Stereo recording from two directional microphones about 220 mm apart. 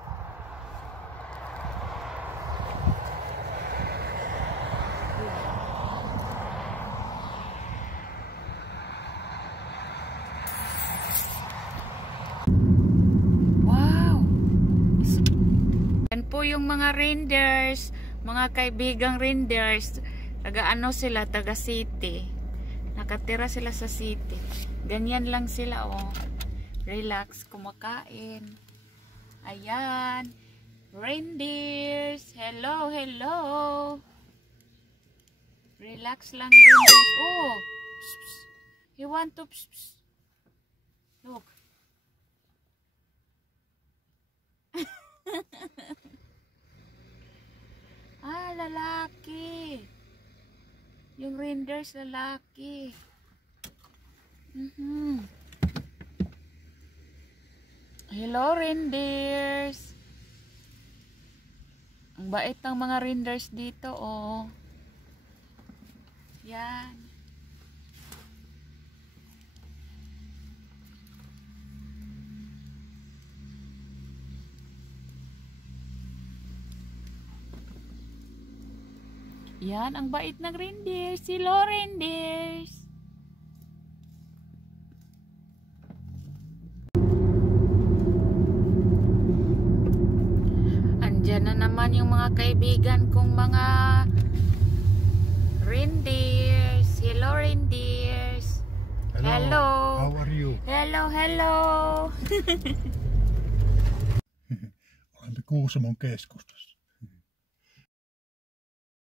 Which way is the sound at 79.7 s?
5° right (ahead or behind).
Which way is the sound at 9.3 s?
50° left (ahead or behind).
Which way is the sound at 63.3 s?
20° right (ahead or behind).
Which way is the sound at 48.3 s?
Centre (ahead or behind).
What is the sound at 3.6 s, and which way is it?
Vehicle, 45° right (ahead or behind).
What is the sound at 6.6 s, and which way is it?
Vehicle, 10° left (ahead or behind).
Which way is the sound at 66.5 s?
Centre (ahead or behind).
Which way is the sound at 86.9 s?
Centre (ahead or behind).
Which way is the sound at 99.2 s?
5° left (ahead or behind).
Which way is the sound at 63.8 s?
Centre (ahead or behind).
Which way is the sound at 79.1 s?
50° left (ahead or behind).